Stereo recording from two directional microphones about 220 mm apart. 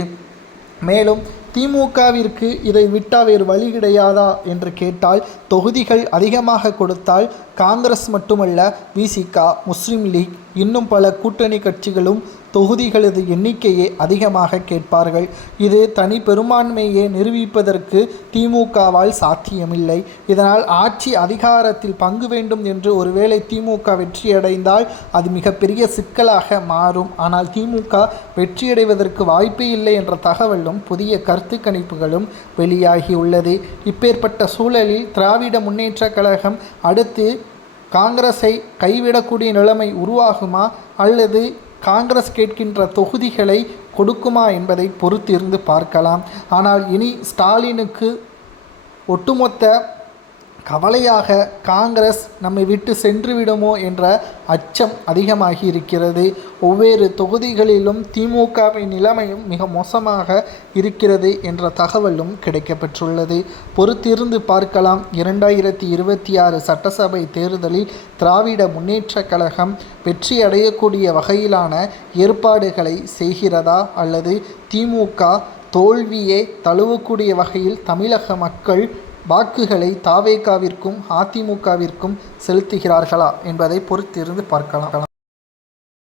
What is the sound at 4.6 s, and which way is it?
Speech, 35° left (ahead or behind).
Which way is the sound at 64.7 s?
25° left (ahead or behind).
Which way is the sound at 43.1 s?
30° left (ahead or behind).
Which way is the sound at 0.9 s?
15° left (ahead or behind).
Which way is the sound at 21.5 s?
35° left (ahead or behind).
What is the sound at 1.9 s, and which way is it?
Speech, 35° left (ahead or behind).